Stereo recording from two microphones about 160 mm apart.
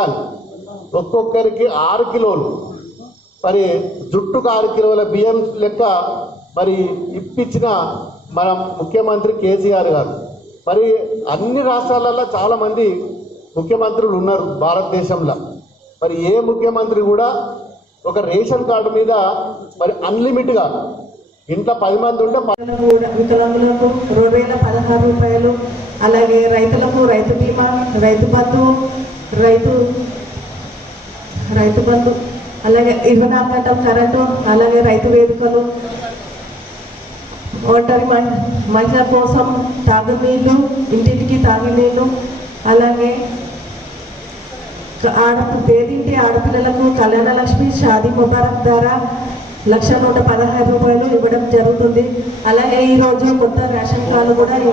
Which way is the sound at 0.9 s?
40° left (ahead or behind).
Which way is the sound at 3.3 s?
40° left (ahead or behind).